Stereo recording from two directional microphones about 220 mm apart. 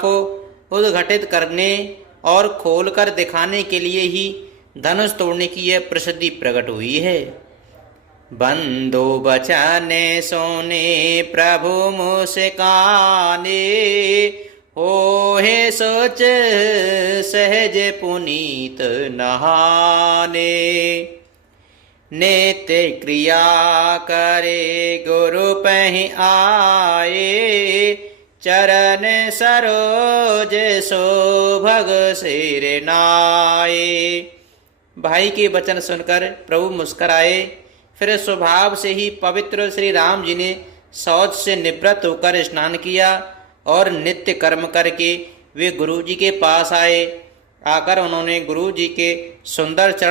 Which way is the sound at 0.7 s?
35° right (ahead or behind).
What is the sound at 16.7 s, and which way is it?
Mantra, 35° right (ahead or behind).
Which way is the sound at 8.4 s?
35° right (ahead or behind).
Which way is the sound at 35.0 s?
35° right (ahead or behind).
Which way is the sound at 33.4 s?
35° right (ahead or behind).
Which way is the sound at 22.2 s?
40° right (ahead or behind).